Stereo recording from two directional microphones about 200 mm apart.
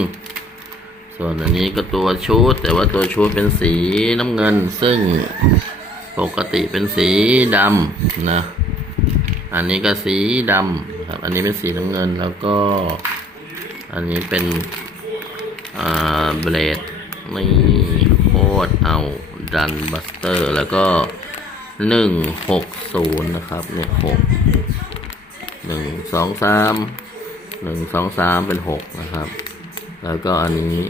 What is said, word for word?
ส่วนอันนี้ก็ตัวชุดแต่ว่าตัวชุดเป็นสีน้ำเงินซึ่งปกติเป็นสีดำนะอันนี้ก็สีดำครับอันนี้เป็นสีน้ำเงินแล้วก็อันนี้เป็นอ่าเบลดไม่โคตรเอาดันบัสเตอร์แล้วก็หนึ่งหกศูนย์นะครับเนี่ยหกหนึ่งสองสามหนึ่งสองสามเป็นหกนะครับแล้วก็อันนี้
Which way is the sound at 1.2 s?
Centre (ahead or behind).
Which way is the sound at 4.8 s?
25° right (ahead or behind).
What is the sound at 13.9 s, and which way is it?
Speech, 5° right (ahead or behind).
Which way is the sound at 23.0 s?
20° left (ahead or behind).